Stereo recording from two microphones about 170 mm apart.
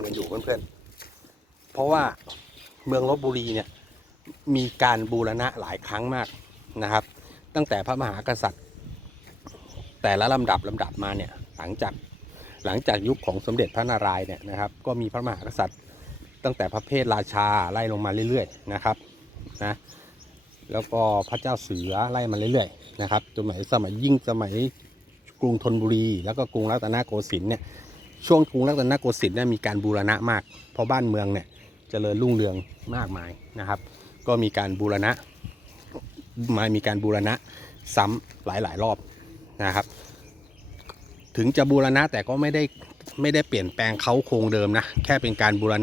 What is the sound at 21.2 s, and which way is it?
Speech, 30° right (ahead or behind).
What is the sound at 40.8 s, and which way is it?
Speech, 10° right (ahead or behind).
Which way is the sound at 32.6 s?
15° right (ahead or behind).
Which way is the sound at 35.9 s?
20° right (ahead or behind).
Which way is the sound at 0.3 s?
20° right (ahead or behind).